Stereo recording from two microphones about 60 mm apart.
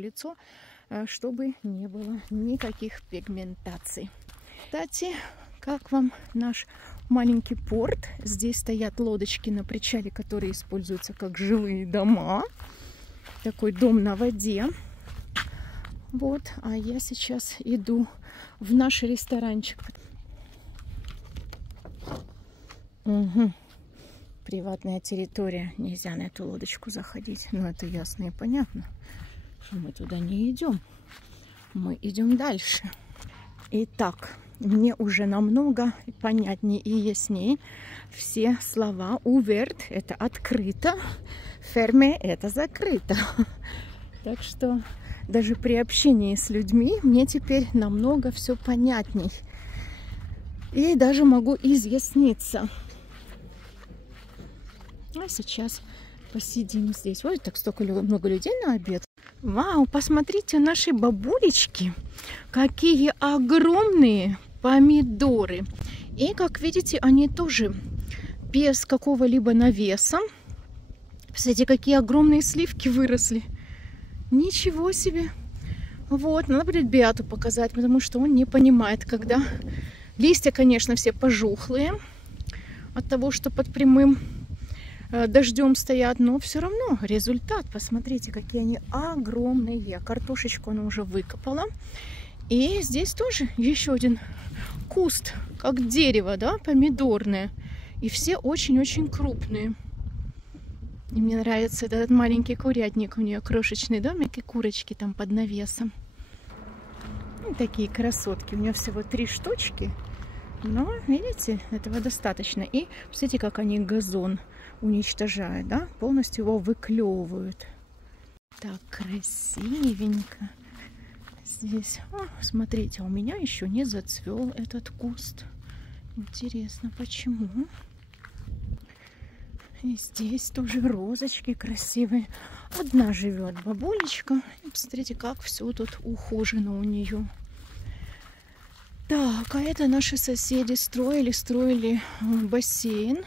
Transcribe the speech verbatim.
лицо, чтобы не было никаких пигментаций. Кстати, как вам наш маленький порт? Здесь стоят лодочки на причале, которые используются как жилые дома. Такой дом на воде. Вот, а я сейчас иду в наш ресторанчик. Угу. Приватная территория. Нельзя на эту лодочку заходить. Ну, это ясно и понятно, что мы туда не идем. Мы идем дальше. Итак, мне уже намного понятнее и яснее все слова. Уверт – это открыто, ферме – это закрыто. Так что даже при общении с людьми мне теперь намного все понятней. И даже могу изъясниться. А сейчас посидим здесь. Ой, так столько много людей на обед. Вау, посмотрите, наши бабулечки. Какие огромные помидоры. И, как видите, они тоже без какого-либо навеса. Посмотрите, какие огромные сливки выросли. Ничего себе. Вот, надо будет Беату показать, потому что он не понимает, когда... Листья, конечно, все пожухлые от того, что под прямым дождем стоят, но все равно результат. Посмотрите, какие они огромные. Картошечку она уже выкопала. И здесь тоже еще один куст, как дерево, да, помидорное. И все очень-очень крупные. И мне нравится этот маленький курятник. У нее крошечный домик и курочки там под навесом. И такие красотки. У нее всего три штучки. Но, видите, этого достаточно. И посмотрите, как они газон уничтожают, да? Полностью его выклевывают. Так красивенько. Здесь, о, смотрите, у меня еще не зацвел этот куст. Интересно, почему? И здесь тоже розочки красивые. Одна живет бабулечка. И посмотрите, как все тут ухожено у нее. Так, а это наши соседи строили, строили бассейн.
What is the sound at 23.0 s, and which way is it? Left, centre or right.
Speech, left.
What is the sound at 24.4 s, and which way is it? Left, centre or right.
Speech, left.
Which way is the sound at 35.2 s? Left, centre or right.
Left.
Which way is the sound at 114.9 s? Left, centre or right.
Left.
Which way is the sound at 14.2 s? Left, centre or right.
Left.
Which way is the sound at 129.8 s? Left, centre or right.
Left.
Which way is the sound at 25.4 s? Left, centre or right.
Left.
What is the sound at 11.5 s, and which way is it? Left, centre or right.
Speech, left.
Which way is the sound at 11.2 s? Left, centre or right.
Left.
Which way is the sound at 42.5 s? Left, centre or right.
Left.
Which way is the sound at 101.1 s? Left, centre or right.
Centre.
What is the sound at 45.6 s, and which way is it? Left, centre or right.
Speech, left.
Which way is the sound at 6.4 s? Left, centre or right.
Left.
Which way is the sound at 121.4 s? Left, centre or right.
Left.